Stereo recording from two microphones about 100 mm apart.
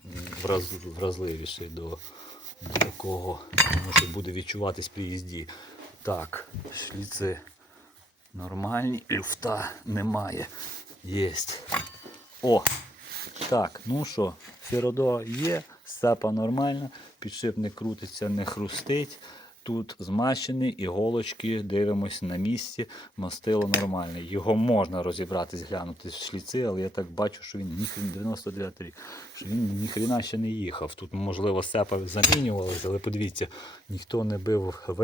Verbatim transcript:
враз, вразливіший до, до такого, тому що буде відчуватись при їзді. Так, шліци нормальні, люфта немає. Єсть. О! Так, ну що, феродо є, сцепа нормальна, підшипник крутиться, не хрустить. Тут змащений, іголочки, дивимося на місці, мастило нормальне. Його можна розібратись, глянути з шліци, але я так бачу, що він дев'яносто дев'ятий рік, що він ніхрена ще не їхав. Тут, можливо, сцепа замінювалася, але подивіться, ніхто не бив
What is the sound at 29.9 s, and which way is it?
Speech, 45° left (ahead or behind).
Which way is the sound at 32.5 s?
70° left (ahead or behind).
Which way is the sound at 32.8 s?
75° left (ahead or behind).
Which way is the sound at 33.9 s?
45° left (ahead or behind).